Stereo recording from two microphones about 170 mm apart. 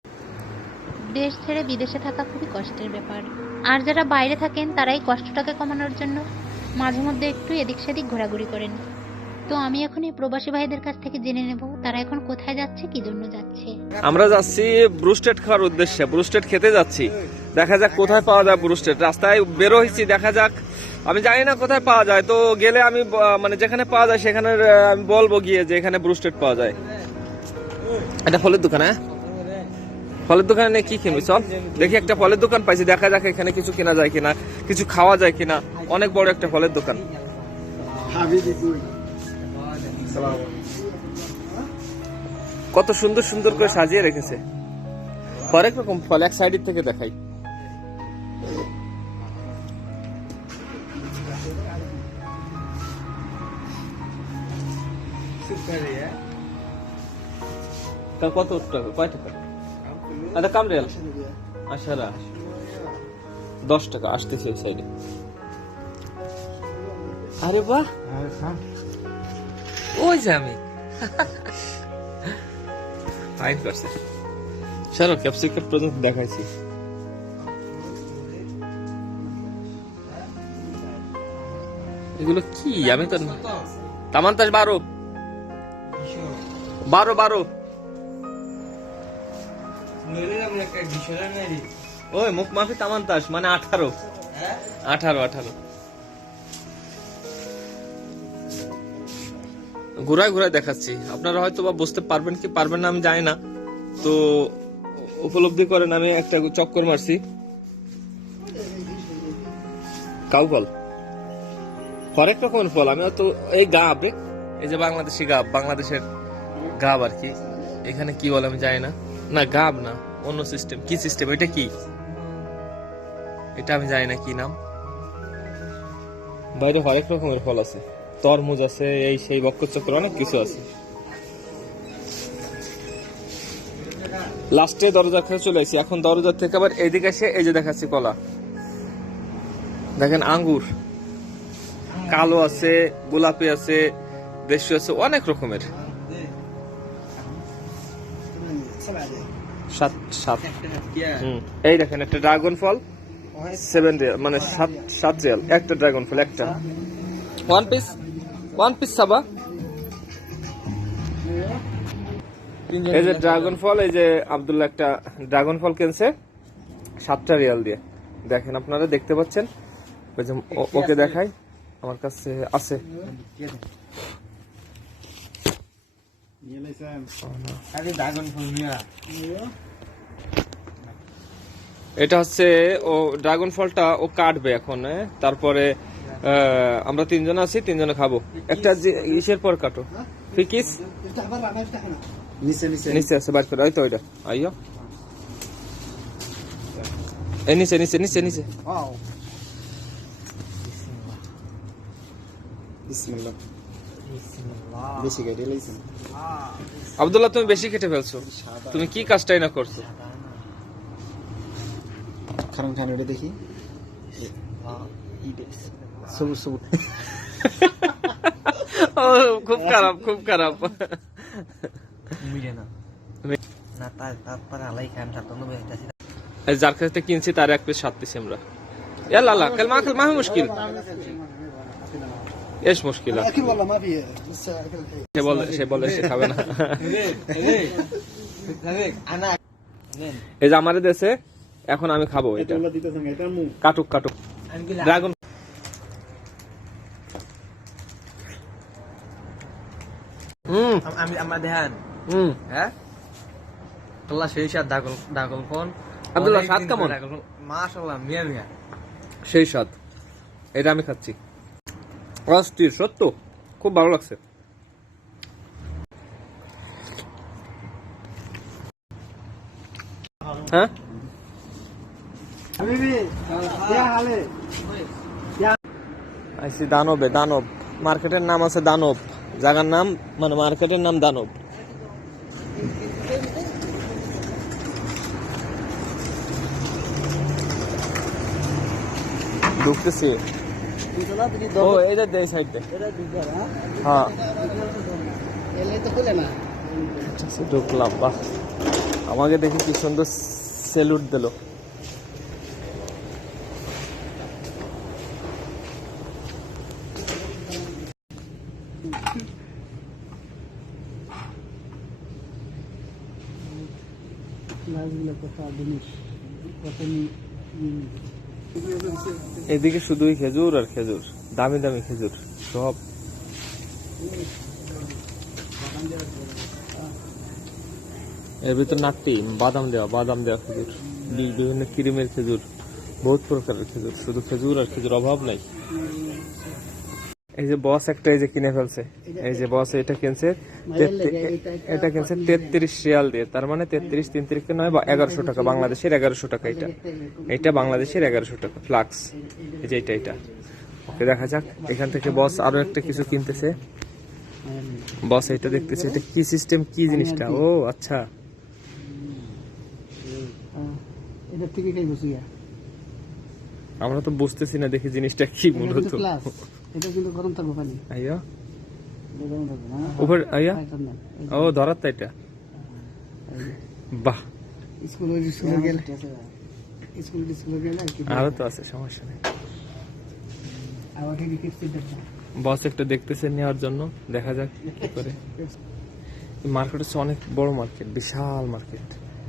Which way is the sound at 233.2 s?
50° left (ahead or behind).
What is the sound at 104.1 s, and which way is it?
A man's voice, 45° left (ahead or behind).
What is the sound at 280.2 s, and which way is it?
A man's voice, 35° left (ahead or behind).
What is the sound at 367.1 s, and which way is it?
Speech, 30° left (ahead or behind).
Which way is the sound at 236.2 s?
Centre (ahead or behind).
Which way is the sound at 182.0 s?
Centre (ahead or behind).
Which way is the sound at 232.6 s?
Centre (ahead or behind).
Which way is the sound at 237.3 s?
80° right.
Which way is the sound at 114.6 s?
30° left (ahead or behind).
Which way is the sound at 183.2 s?
Centre (ahead or behind).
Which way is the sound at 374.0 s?
10° left (ahead or behind).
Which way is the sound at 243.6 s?
10° left (ahead or behind).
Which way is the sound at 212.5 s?
30° right (ahead or behind).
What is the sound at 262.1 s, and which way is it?
A man's voice, 25° right (ahead or behind).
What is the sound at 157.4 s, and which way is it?
A man's voice, 35° left (ahead or behind).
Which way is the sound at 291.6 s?
35° left (ahead or behind).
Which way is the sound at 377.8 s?
5° left (ahead or behind).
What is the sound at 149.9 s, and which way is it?
A man's voice, centre (ahead or behind).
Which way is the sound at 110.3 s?
55° left (ahead or behind).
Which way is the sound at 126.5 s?
45° left (ahead or behind).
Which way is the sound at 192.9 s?
15° left (ahead or behind).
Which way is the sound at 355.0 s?
5° left (ahead or behind).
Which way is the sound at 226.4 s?
Centre (ahead or behind).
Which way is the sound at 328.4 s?
30° left (ahead or behind).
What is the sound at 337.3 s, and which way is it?
Speech, 10° left (ahead or behind).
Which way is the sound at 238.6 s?
30° left (ahead or behind).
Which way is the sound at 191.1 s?
35° left (ahead or behind).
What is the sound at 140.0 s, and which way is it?
A man's voice, 15° left (ahead or behind).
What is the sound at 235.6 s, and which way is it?
A man's voice, 10° right (ahead or behind).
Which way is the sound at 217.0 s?
Centre (ahead or behind).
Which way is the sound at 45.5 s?
15° left (ahead or behind).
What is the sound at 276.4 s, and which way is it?
A man's voice, 10° left (ahead or behind).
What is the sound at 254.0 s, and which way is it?
A man's voice, centre (ahead or behind).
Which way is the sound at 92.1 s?
10° left (ahead or behind).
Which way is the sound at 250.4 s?
15° left (ahead or behind).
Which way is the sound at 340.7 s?
20° left (ahead or behind).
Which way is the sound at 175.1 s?
40° left (ahead or behind).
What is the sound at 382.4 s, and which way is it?
Speech, 10° left (ahead or behind).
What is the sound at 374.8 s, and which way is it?
Speech, 50° left (ahead or behind).